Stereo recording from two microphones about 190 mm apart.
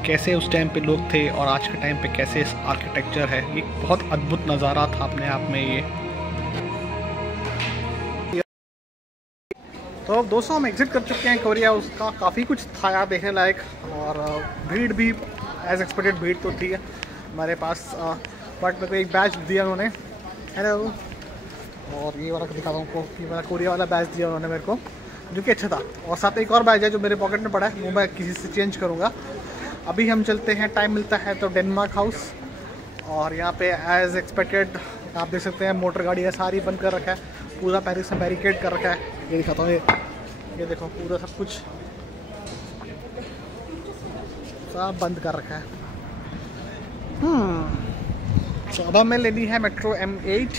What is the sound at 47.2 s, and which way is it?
Speech, 15° left (ahead or behind).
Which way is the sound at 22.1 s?
15° left (ahead or behind).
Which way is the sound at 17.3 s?
Centre (ahead or behind).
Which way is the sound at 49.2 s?
5° left (ahead or behind).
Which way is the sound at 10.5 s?
Centre (ahead or behind).